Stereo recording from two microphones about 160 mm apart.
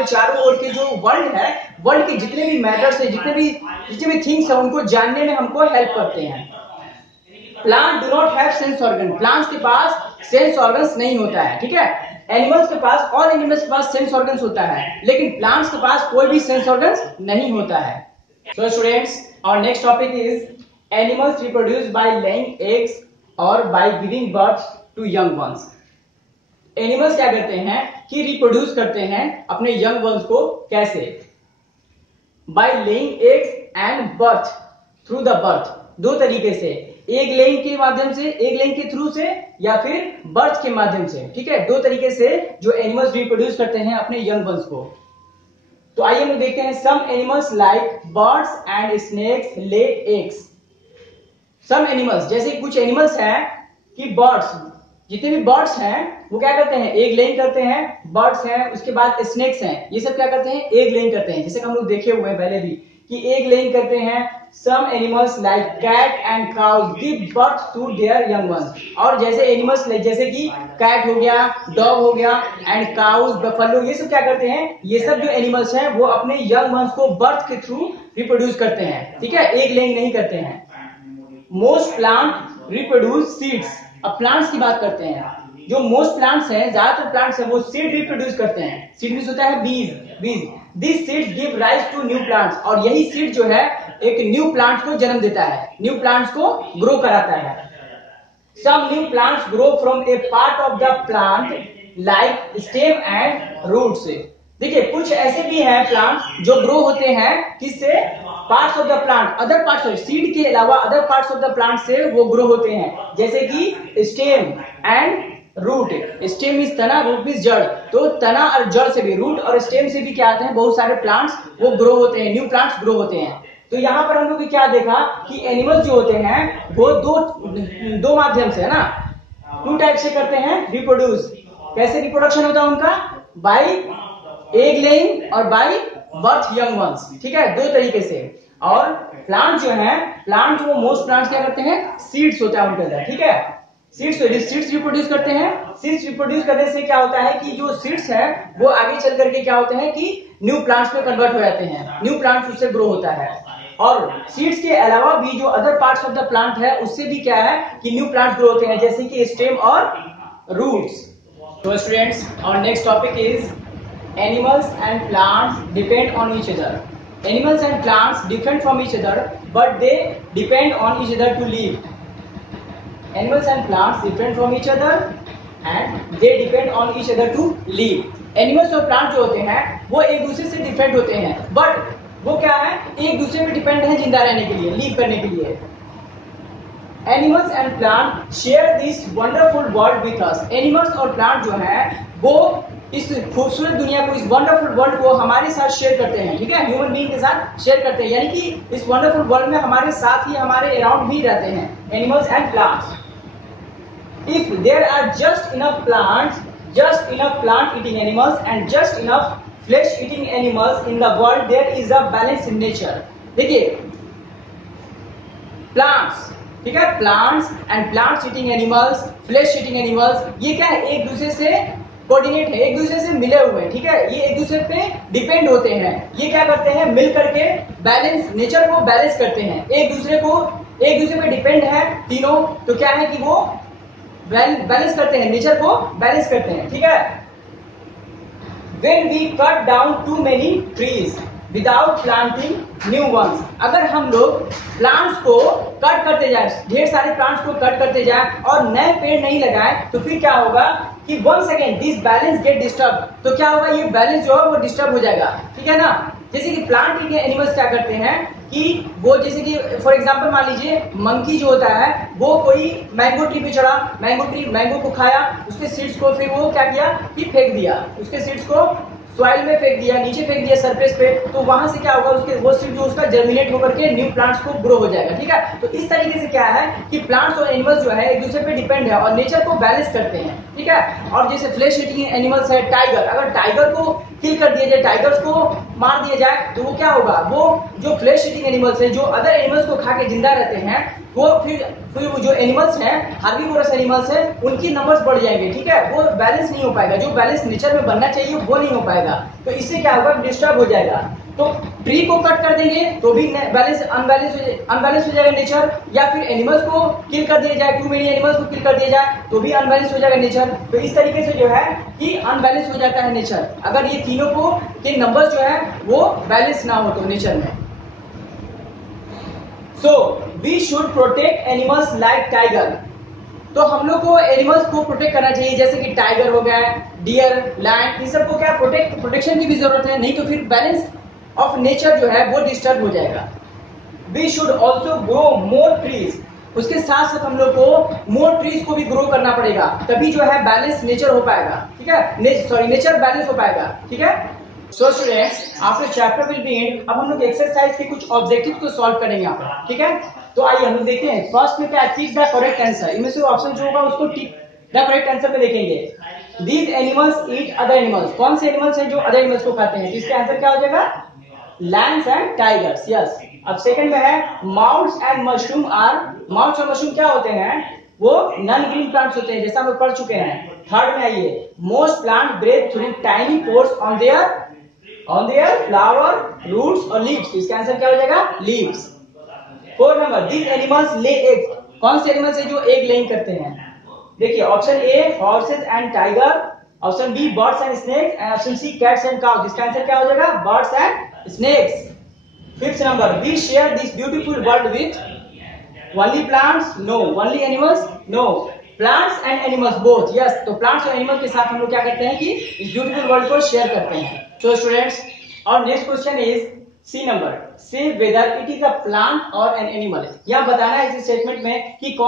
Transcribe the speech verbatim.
चारों ओर के जो वर्ल्ड है, वर्ल्ड के जितने भी मैटर्स है, जितने भी जितने भी थिंग्स है, उनको जानने में हमको हेल्प करते हैं। Plant do not have sense organ, plants के पास सेंस ऑर्गन्स नहीं होता है, ठीक है। एनिमल्स के पास, ऑल एनिमल्स के पास सेंस ऑर्गन्स होता है, लेकिन प्लांट्स के पास कोई भी सेंस ऑर्गन्स नहीं होता है। So students, our next topic is animals reproduce by laying eggs और by giving birth to young ones. Animals क्या करते हैं कि रिप्रोड्यूस करते हैं अपने यंग वंस को, कैसे? By laying eggs and birth through the birth, दो तरीके से, एग लेइंग के माध्यम से, एग लेइंग के थ्रू से, या फिर बर्थ के माध्यम से, ठीक है। दो तरीके से जो एनिमल्स रिप्रोड्यूस करते हैं अपने यंग वंस को। तो आइए हम देखते हैं, some animals like birds and snacks lay eggs. Some animals, जैसे कुछ एनिमल्स हैं कि बर्ड्स, जितने भी बर्ड्स हैं वो क्या करते हैं, एग लेइंग करते हैं। बर्ड्स हैं, उसके बाद स्नेक्स हैं, ये सब क्या करते हैं, एग लेइंग करते हैं, जैसे हम लोग देखे हुए हैं पहले भी कि एग लेइंग करते हैं। Some animals like cat and cows give birth to their young ones। और जैसे एनिमल्स जैसे कि कैट हो गया, डॉग हो गया, एंड काउस, बफेलो, ये सब क्या करते हैं, ये सब जो एनिमल्स हैं वो अपने यंग वंस को बर्थ के थ्रू रिप्रोड्यूस करते हैं, ठीक है, एग लेइंग नहीं करते हैं। Most plant reproduce seeds. अब प्लांट्स की बात करते हैं, जो मोस्ट प्लांट्स हैं, ज्यादातर प्लांट्स हैं, वो सीड रिप्रोड्यूस करते हैं। सीड मींस होता है बीज, बीज। This seed give rise to new plants, और यही सीड जो है एक न्यू प्लांट्स को जन्म देता है, न्यू प्लांट्स को ग्रो कराता है। Some new plants grow from A part of the plant like stem and roots. देखिए कुछ ऐसे भी हैं प्लांट्स जो ग्रो होते हैं किससे, parts of the plant, other parts of seed के अलावा other parts of the plant से वो ग्रो होते हैं, जैसे कि stem and root. Stem is तना, रूट इज जड़। तो तना और जड़ से भी, रूट और स्टेम से भी क्या आते हैं, बहुत सारे प्लांट्स वो ग्रो होते हैं, न्यू प्लांट्स ग्रो होते हैं। तो यहाँ पर हम लोग क्या देखा कि एनिमल्स जो होते हैं वो दो दो माध्यम से, है ना, टू टाइप से करते हैं रिप्रोड्यूस। कैसे रिप्रोडक्शन होता है उनका, बाय एग लेइंग और बाय बर्थ यंग वंस, ठीक है, दो तरीके से। और प्लांट जो है, प्लांट वो मोस्ट प्लांट्स क्या करते हैं, सीड्स होता है उनके अंदर, ठीक है, सीड्स सीड्स रिप्रोड्यूस करते हैं। सीड्स रिप्रोड्यूस करने से क्या होता है कि जो सीड्स हैं वो आगे चल करके क्या होते हैं कि न्यू प्लांट्स में कन्वर्ट हो जाते हैं, न्यू प्लांट्स उससे ग्रो होता है। और सीड्स के अलावा भी जो other parts of the plant है उससे भी क्या है कि न्यू प्लांट्स ग्रो होते हैं, जैसे कि स्टेम और रूट्स। तो students, our next topic is animals and plants depend on each other. Animals and plants different from each other but they depend on each other to live. Animals and plants different from each other and they depend on each other to live. Animals और plants जो होते हैं वो एक दूसरे से different होते हैं, बट वो क्या है, एक दूसरे पे डिपेंड है जिंदा रहने के लिए, लीव करने के लिए। Animals and plants share this wonderful world with us. Animals और plant जो है वो इस खूबसूरत दुनिया को, इस वंडरफुल वर्ल्ड को हमारे साथ शेयर करते हैं, ठीक है, ह्यूमन बीइंग के साथ शेयर करते हैं, यानी कि इस वंडरफुल वर्ल्ड में हमारे साथ ही, हमारे अराउंड ही रहते हैं, animals and plants. If there are just enough plants, just enough plant-eating animals and just enough flesh-eating animals in the world, there is a balance in nature. देखिए प्लांट्स, ठीक है, plants and plant eating animals, flash eating animals, ये क्या है, एक दूसरे से coordinate है, एक दूसरे से मिले हुए हैं, ठीक है, ये एक दूसरे पे डिपेंड होते हैं। ये क्या करते हैं, मिल करके बैलेंस, नेचर को बैलेंस करते हैं, एक दूसरे को एक दूसरे पे डिपेंड है तीनों, तो क्या है कि वो बैलेंस करते हैं, नेचर को बैलेंस करते हैं, ठीक है। When we cut down too many trees without planting new ones, अगर हम लोग प्लांट्स को कट करते जाए, ढेर सारे प्लांट्स को कट करते जाए और नए पेड़ नहीं लगाए, तो फिर क्या होगा कि one second this balance get disturb, तो क्या होगा, ये बैलेंस जो है वो डिस्टर्ब हो जाएगा, ठीक है ना। जैसे कि प्लांट ईटिंग एनिमल्स क्या करते हैं कि वो, जैसे कि फॉर एग्जांपल मान लीजिए मंकी जो होता है वो कोई मैंगो ट्री पे चढ़ा, मैंगो ट्री मैंगो को खाया, उसके सीड्स को फिर वो क्या किया कि फेंक दिया, उसके सीड्स को सॉइल में फेंक दिया, नीचे फेंक दिया सरफेस पे, तो वहां से क्या होगा, उसके वो सीड जो उसका जर्मिनेट होकर के न्यू प्लांट्स को ग्रो हो जाएगा, ठीक है। तो इस तरीके से क्या है कि प्लांट्स और एनिमल्स जो है एक दूसरे पे डिपेंड है और नेचर को बैलेंस करते हैं, ठीक है। और जैसे फ्लेश ईटिंग एनिमल्स है टाइगर, अगर टाइगर को किल कर दिया जाए, टाइगर्स को मार दिया जाए, तो वो क्या होगा, वो जो फ्लेश ईटिंग एनिमल्स है जो अदर एनिमल्स को खा के जिंदा रहते हैं, वो फिर फिर वो जो एनिमल्स हैं, हार्बीवोरस एनिमल्स हैं, उनकी नंबर्स बढ़ जाएंगे, ठीक है, वो बैलेंस नहीं हो पाएगा, जो बैलेंस नेचर में बनना चाहिए वो नहीं हो पाएगा, तो इससे क्या होगा, डिस्टर्ब हो जाएगा। तो ट्री को कट कर देंगे तो भी बैलेंस अनबैलेंस अनबैलेंस हो जाएगा नेचर, या फिर एनिमल्स को किल कर दिया जाए, टू मेनी एनिमल्स को किल कर दिया जाए तो भी अनबैलेंस हो जाएगा नेचर। तो इस तरीके से जो है कि अनबैलेंस हो जाता है नेचर, अगर ये तीनों को के नंबर्स जो है वो बैलेंस ना हो तो नेचर में। So we should protect animals like tiger, तो हम लोग को एनिमल्स को प्रोटेक्ट करना चाहिए, जैसे कि टाइगर हो गया, डियर, लायन, इन सबको क्या प्रोटेक्ट प्रोटेक्शन की भी जरूरत है, नहीं तो फिर बैलेंस ऑफ नेचर जो है वो डिस्टर्ब हो जाएगा। We should also grow more trees, उसके साथ साथ हम लोग को मोर ट्रीज को भी ग्रो करना पड़ेगा, तभी जो है बैलेंस नेचर हो पाएगा, ठीक है, सॉरी नेचर बैलेंस हो पाएगा, ठीक है। So students, after chapter will be and, अब हम लोग एक्सरसाइज के कुछ ऑब्जेक्टिव को सॉल्व करेंगे यहाँ पर, ठीक है। तो आइए हम लोग देखते हैं, फर्स्ट में क्या, टिक द करेक्ट आंसर, इनमें से ऑप्शन जो होगा उसको टिक द करेक्ट आंसर पे देखेंगे। These animals eat other animals, कौन से एनिमल्स हैं जो अदर एनिमल्स को खाते हैं, इसका आंसर क्या हो जाएगा, लायंस एंड टाइगर्स, यस। अब सेकंड में है माउट्स एंड मशरूम आर, माउट्स और मशरूम क्या होते हैं, वो नॉन ग्रीन प्लांट्स होते हैं, जैसा हम लोग पढ़ चुके हैं। थर्ड में आइए, most plant breath through tiny pores on their on their flower, roots और लीव्स, इसका आंसर क्या हो जाएगा, leaves. Four number, these animals ले एग, कौन से एनिमल्स है जो एग लेइंग करते हैं, देखिए option A horses and tiger, option B birds and snacks, and option C cats and cause, इसका आंसर क्या हो जाएगा, birds and snacks. Fifth number, we share this beautiful world with only plants, no, only animals, no, plants and animals both, yes. तो plants और animal के साथ हम लोग क्या करते हैं कि इस ब्यूटीफुल वर्ल्ड को शेयर करते हैं। So students, our next question is C number. Say whether it is a plant or an animal. यहाँ बताना है इस स्टेटमेंट में कि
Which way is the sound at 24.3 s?
10° right (ahead or behind).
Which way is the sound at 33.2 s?
20° right (ahead or behind).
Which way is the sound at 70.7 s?
25° right (ahead or behind).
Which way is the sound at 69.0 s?
20° right (ahead or behind).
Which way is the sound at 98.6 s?
20° right (ahead or behind).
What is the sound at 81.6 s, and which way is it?
Speech, 20° right (ahead or behind).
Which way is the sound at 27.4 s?
25° right (ahead or behind).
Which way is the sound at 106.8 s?
25° right (ahead or behind).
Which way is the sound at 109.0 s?
30° right (ahead or behind).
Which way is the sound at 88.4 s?
20° right (ahead or behind).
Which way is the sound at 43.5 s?
30° right (ahead or behind).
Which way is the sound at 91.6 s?
15° right (ahead or behind).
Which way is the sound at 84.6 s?
35° right (ahead or behind).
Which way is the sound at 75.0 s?
25° right (ahead or behind).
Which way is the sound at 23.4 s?
20° right (ahead or behind).